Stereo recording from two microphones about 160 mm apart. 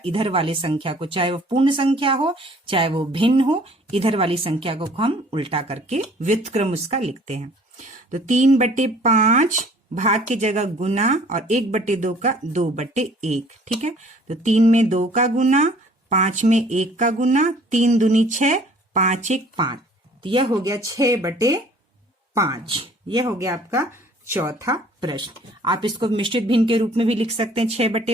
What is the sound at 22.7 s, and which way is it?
Speech, 30° right (ahead or behind).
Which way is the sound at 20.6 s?
20° right (ahead or behind).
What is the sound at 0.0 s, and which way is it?
Speech, 35° right (ahead or behind).